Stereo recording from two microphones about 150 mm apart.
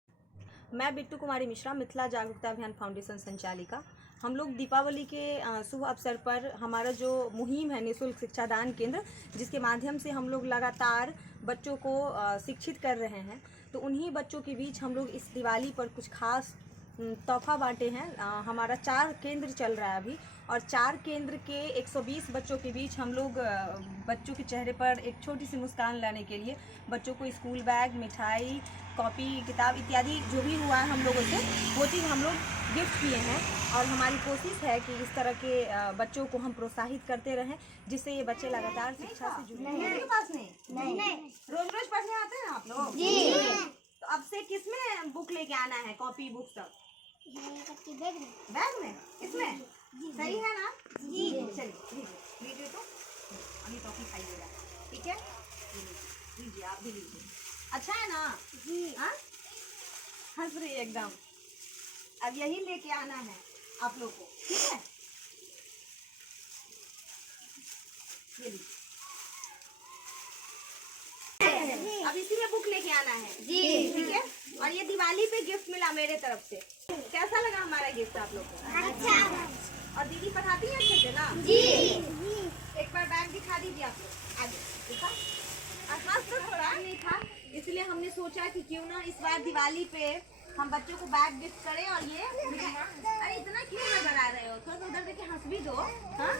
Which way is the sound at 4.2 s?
50° left (ahead or behind).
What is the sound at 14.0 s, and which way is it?
A woman's voice, 35° left (ahead or behind).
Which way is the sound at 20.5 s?
5° left (ahead or behind).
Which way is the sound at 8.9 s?
40° left (ahead or behind).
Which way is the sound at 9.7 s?
10° left (ahead or behind).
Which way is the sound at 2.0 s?
30° left (ahead or behind).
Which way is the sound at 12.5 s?
40° left (ahead or behind).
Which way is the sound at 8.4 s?
10° left (ahead or behind).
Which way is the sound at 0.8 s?
Centre (ahead or behind).